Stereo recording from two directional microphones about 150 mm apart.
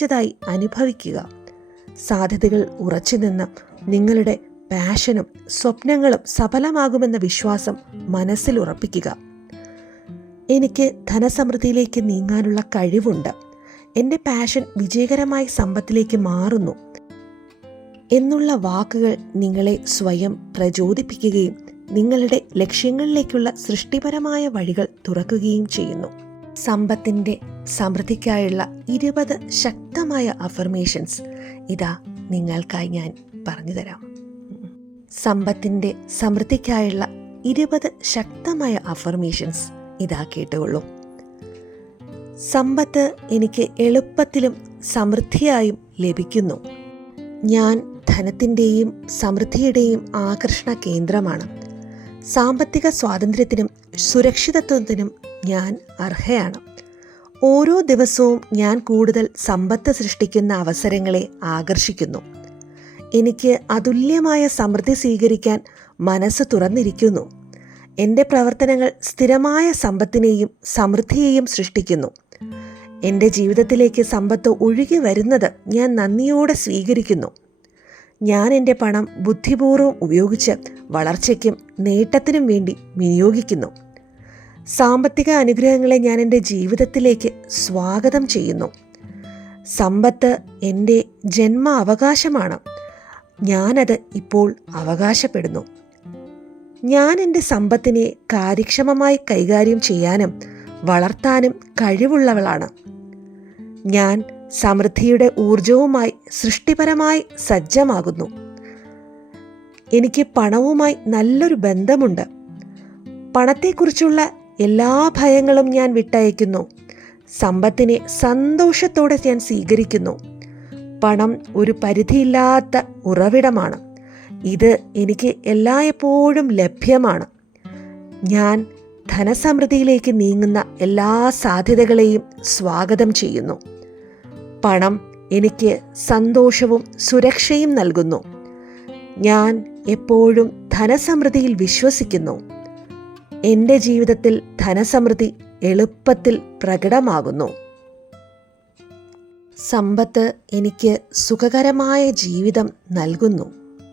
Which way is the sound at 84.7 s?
10° right (ahead or behind).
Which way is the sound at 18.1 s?
25° right (ahead or behind).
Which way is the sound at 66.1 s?
20° right (ahead or behind).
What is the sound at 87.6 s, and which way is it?
Music, 20° right (ahead or behind).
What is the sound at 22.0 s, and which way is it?
A woman's voice, 20° right (ahead or behind).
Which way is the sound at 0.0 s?
15° right (ahead or behind).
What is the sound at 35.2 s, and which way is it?
Speech, 15° right (ahead or behind).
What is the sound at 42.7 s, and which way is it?
Speech, 10° right (ahead or behind).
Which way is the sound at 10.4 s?
20° right (ahead or behind).